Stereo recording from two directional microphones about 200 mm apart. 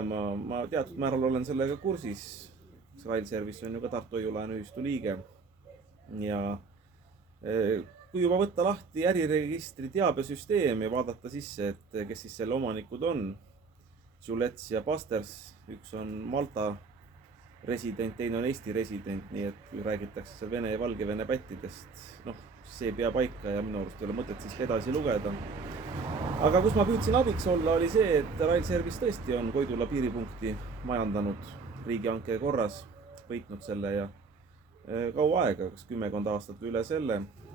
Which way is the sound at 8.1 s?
20° right (ahead or behind).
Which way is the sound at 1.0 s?
20° right (ahead or behind).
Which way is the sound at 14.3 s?
20° right (ahead or behind).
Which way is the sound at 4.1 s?
20° right (ahead or behind).